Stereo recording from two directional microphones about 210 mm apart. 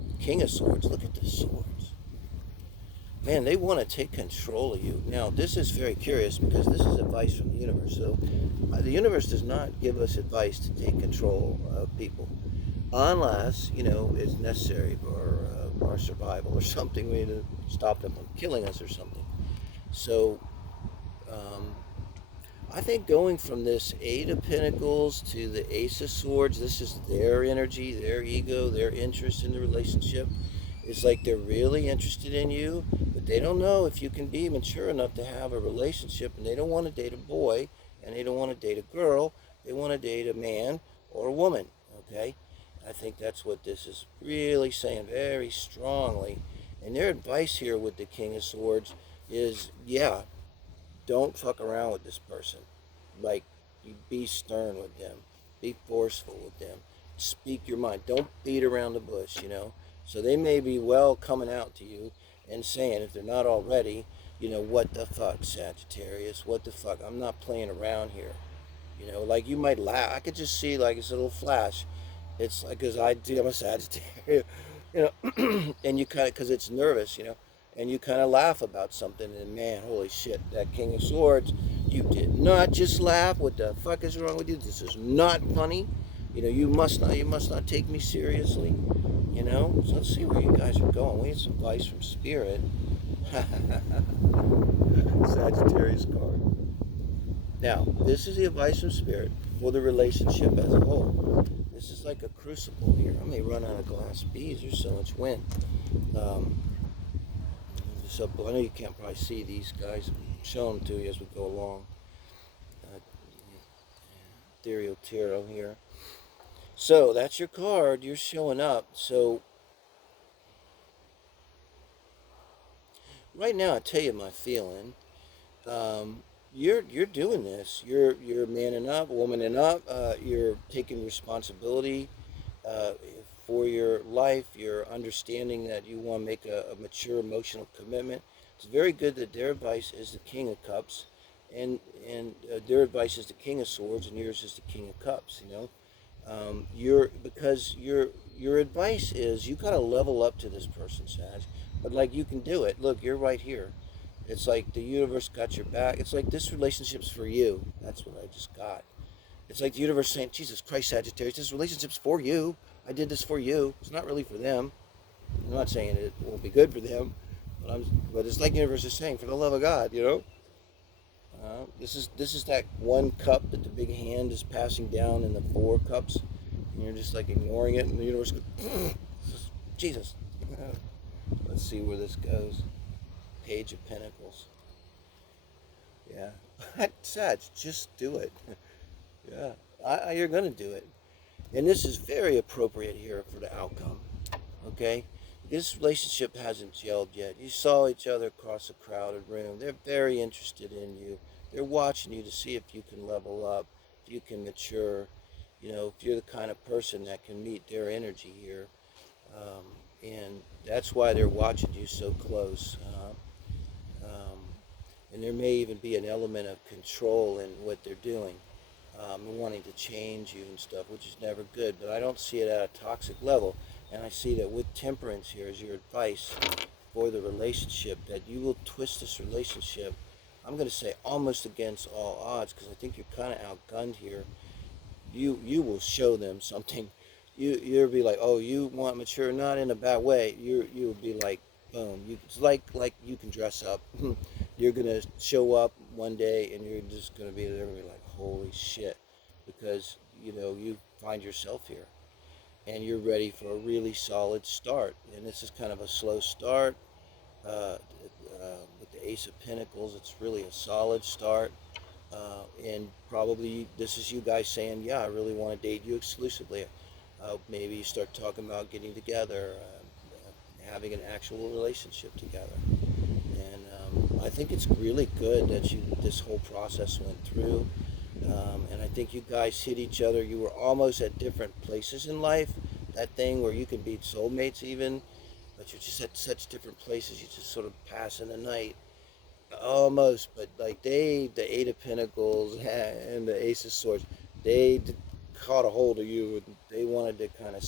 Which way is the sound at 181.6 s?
15° right (ahead or behind).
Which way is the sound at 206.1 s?
10° right (ahead or behind).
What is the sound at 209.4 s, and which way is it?
Speech, 5° right (ahead or behind).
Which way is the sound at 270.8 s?
15° right (ahead or behind).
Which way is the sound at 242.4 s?
15° right (ahead or behind).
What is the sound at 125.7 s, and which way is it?
Speech, 10° right (ahead or behind).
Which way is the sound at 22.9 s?
10° right (ahead or behind).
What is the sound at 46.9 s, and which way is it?
Speech, 10° right (ahead or behind).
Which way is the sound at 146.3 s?
10° right (ahead or behind).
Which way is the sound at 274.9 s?
15° right (ahead or behind).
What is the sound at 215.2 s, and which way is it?
Speech, 10° right (ahead or behind).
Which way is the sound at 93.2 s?
15° right (ahead or behind).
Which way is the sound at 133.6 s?
15° right (ahead or behind).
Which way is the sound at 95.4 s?
20° right (ahead or behind).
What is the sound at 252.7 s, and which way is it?
Speech, 15° right (ahead or behind).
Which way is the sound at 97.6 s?
20° right (ahead or behind).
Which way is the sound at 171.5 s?
15° right (ahead or behind).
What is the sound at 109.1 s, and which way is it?
Speech, 5° right (ahead or behind).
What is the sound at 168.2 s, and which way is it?
Speech, 10° right (ahead or behind).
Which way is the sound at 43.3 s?
10° right (ahead or behind).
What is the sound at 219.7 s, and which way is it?
Speech, 10° right (ahead or behind).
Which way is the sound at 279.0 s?
15° right (ahead or behind).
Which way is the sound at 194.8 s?
10° right (ahead or behind).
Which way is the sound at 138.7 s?
10° right (ahead or behind).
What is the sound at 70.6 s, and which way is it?
Speech, 10° right (ahead or behind).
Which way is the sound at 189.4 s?
15° right (ahead or behind).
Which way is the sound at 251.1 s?
15° right (ahead or behind).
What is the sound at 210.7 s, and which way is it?
Speech, 10° right (ahead or behind).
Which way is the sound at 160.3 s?
10° right (ahead or behind).